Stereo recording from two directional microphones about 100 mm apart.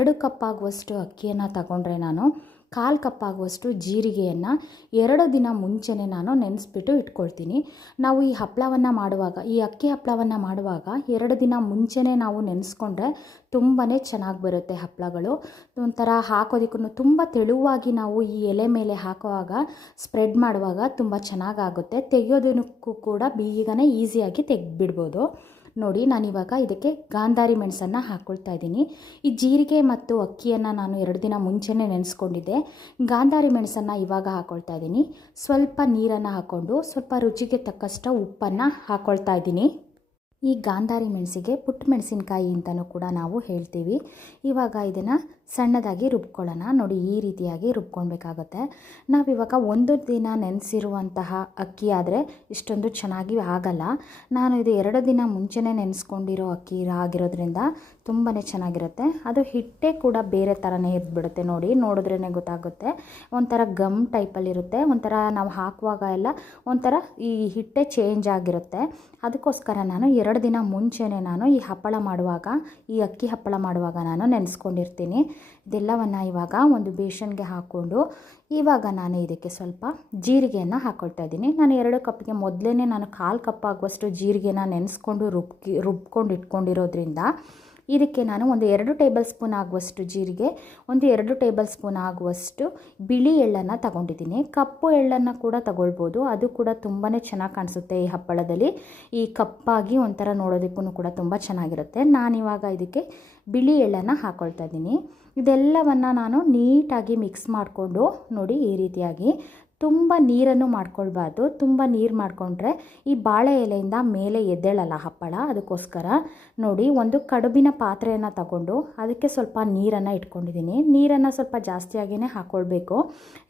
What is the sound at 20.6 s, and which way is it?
A woman's voice, 40° left (ahead or behind).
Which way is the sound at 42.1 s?
30° left (ahead or behind).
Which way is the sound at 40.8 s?
35° left (ahead or behind).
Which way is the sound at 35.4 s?
35° left (ahead or behind).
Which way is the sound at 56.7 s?
30° left (ahead or behind).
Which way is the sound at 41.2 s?
25° left (ahead or behind).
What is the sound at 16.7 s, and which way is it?
A woman's voice, 20° left (ahead or behind).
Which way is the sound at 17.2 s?
35° left (ahead or behind).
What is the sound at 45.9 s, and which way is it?
A woman's voice, 30° left (ahead or behind).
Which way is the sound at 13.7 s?
35° left (ahead or behind).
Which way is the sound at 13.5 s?
15° left (ahead or behind).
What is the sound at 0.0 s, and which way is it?
A woman's voice, 35° left (ahead or behind).